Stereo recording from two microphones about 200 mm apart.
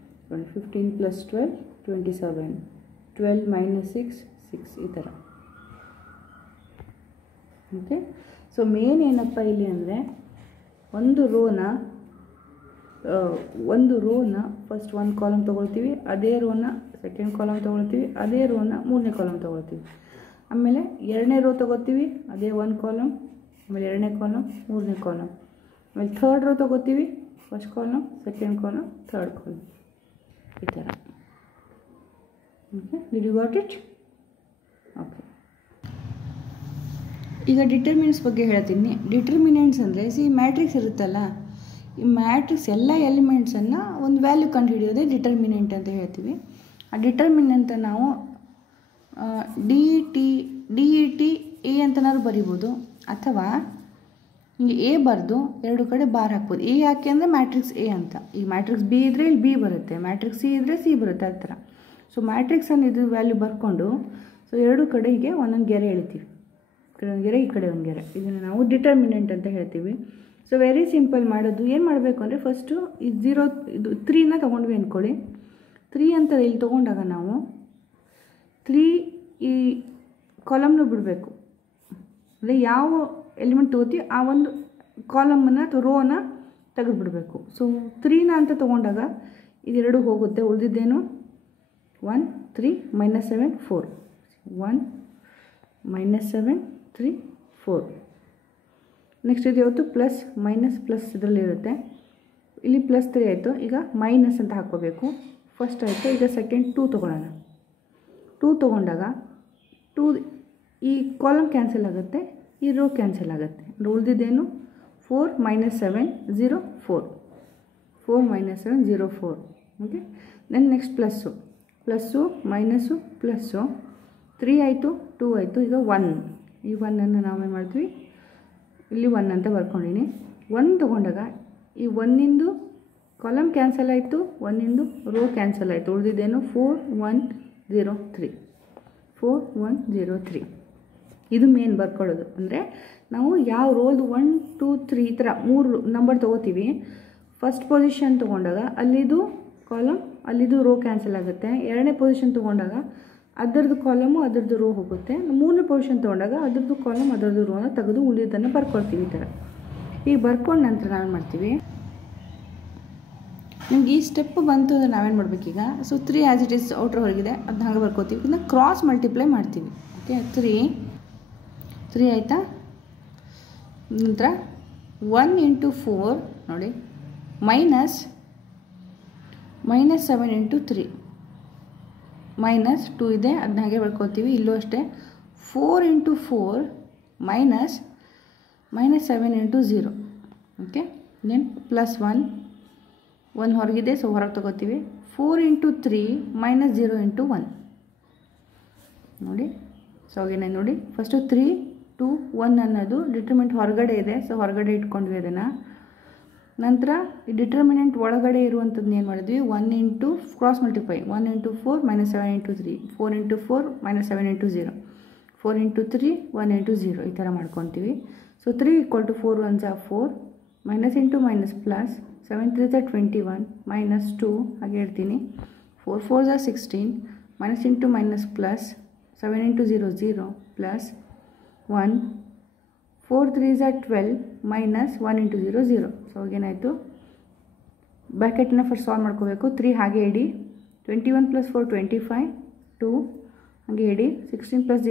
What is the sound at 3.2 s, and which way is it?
Speech, 20° left (ahead or behind).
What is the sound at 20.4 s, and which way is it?
Speech, 15° left (ahead or behind).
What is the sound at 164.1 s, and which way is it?
A woman's voice, 20° left (ahead or behind).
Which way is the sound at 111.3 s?
10° left (ahead or behind).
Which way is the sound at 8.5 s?
15° left (ahead or behind).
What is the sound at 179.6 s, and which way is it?
A woman's voice, 15° left (ahead or behind).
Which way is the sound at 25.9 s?
15° left (ahead or behind).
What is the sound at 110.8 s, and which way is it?
Speech, 10° left (ahead or behind).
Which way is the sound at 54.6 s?
15° left (ahead or behind).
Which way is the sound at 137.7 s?
10° left (ahead or behind).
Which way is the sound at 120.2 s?
10° left (ahead or behind).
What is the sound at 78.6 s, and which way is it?
A woman's voice, 10° left (ahead or behind).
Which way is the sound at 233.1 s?
10° left (ahead or behind).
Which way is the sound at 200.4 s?
15° left (ahead or behind).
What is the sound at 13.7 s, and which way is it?
Speech, 15° left (ahead or behind).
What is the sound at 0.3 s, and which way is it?
Speech, 20° left (ahead or behind).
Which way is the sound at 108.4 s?
5° left (ahead or behind).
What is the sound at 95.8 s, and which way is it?
Speech, 10° left (ahead or behind).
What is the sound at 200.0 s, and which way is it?
A woman's voice, 15° left (ahead or behind).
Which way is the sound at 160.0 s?
10° left (ahead or behind).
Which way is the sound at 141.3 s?
5° left (ahead or behind).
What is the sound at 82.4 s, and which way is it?
A woman's voice, 10° left (ahead or behind).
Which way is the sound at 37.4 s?
25° left (ahead or behind).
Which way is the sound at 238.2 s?
10° left (ahead or behind).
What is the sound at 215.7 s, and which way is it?
A woman's voice, 15° left (ahead or behind).